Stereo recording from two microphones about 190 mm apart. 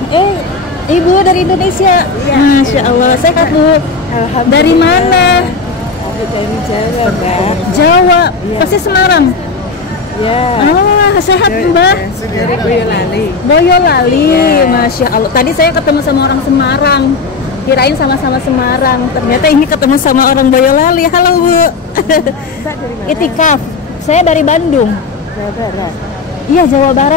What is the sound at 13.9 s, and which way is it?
A woman's voice, 55° left (ahead or behind).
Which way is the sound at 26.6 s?
40° left (ahead or behind).